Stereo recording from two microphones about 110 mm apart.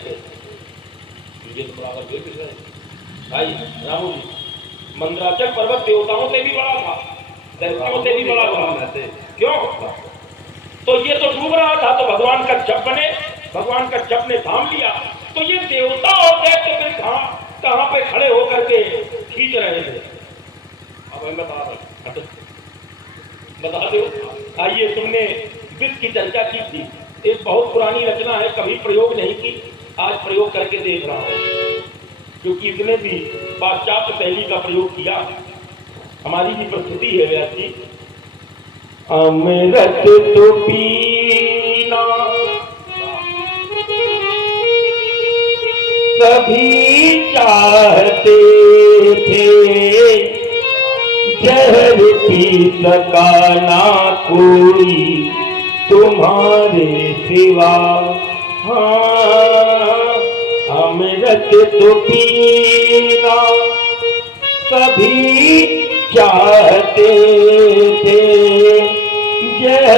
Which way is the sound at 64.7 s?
30° left (ahead or behind).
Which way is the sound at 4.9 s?
30° left (ahead or behind).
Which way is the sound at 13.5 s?
20° left (ahead or behind).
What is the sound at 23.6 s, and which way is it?
Speech, 40° left (ahead or behind).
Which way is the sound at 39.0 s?
40° left (ahead or behind).